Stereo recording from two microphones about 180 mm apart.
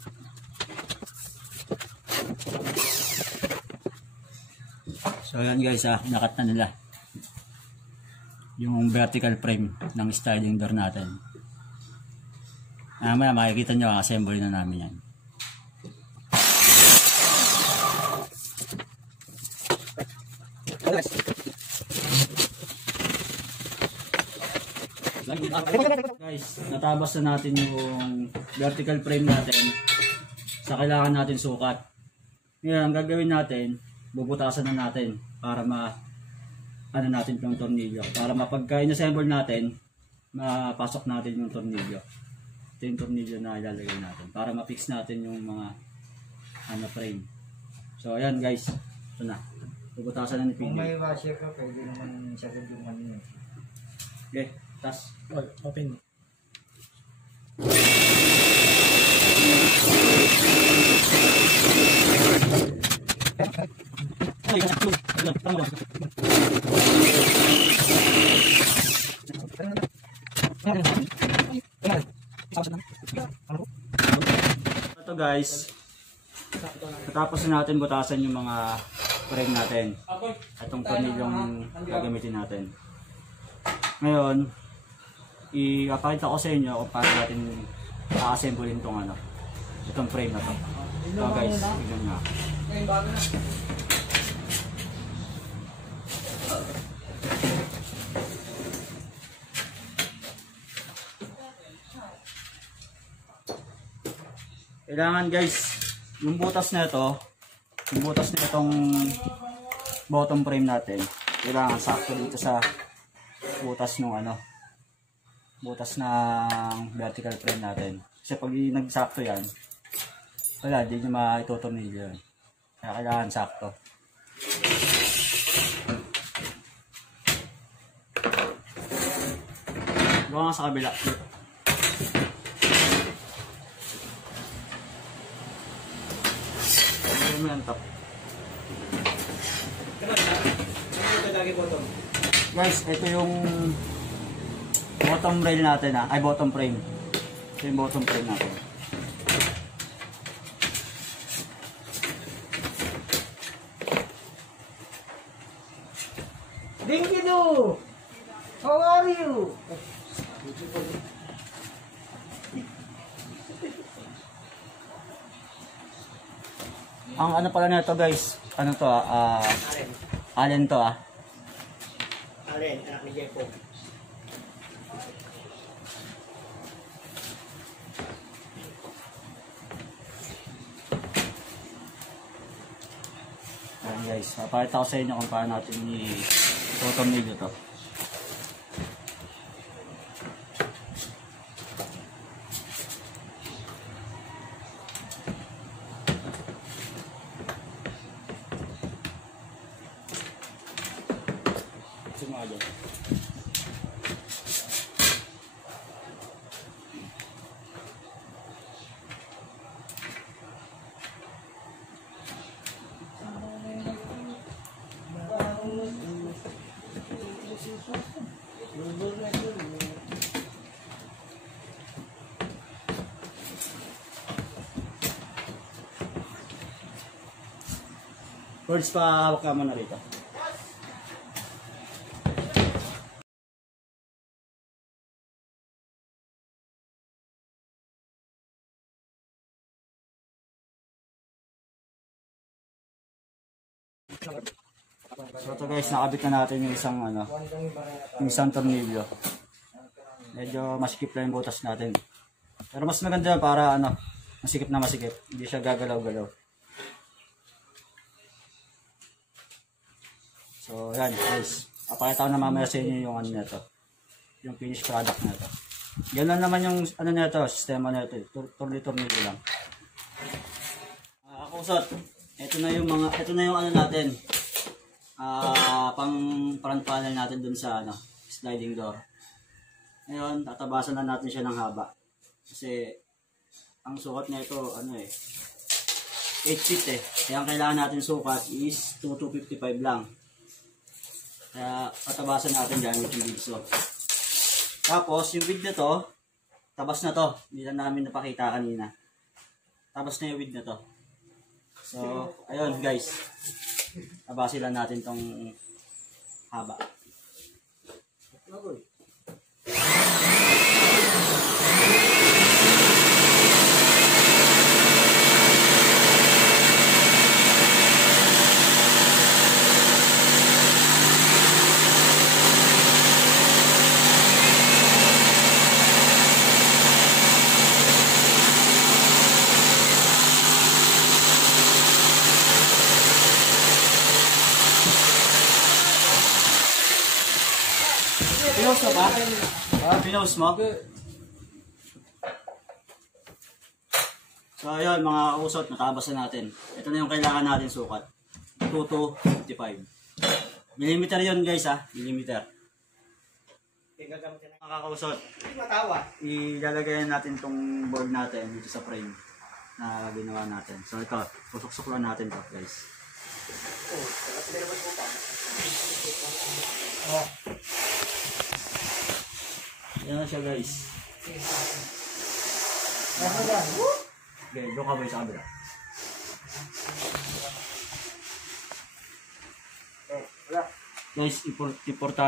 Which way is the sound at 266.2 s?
5° right (ahead or behind).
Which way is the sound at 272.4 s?
Centre (ahead or behind).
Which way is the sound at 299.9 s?
Centre (ahead or behind).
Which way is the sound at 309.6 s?
Centre (ahead or behind).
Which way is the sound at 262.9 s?
5° right (ahead or behind).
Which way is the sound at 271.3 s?
Centre (ahead or behind).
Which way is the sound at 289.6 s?
5° right (ahead or behind).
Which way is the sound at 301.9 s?
Centre (ahead or behind).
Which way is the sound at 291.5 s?
Centre (ahead or behind).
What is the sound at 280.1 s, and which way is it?
Speech, centre (ahead or behind).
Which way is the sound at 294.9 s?
Centre (ahead or behind).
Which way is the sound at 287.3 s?
Centre (ahead or behind).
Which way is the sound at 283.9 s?
Centre (ahead or behind).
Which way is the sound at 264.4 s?
5° right (ahead or behind).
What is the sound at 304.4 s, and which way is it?
Speech, centre (ahead or behind).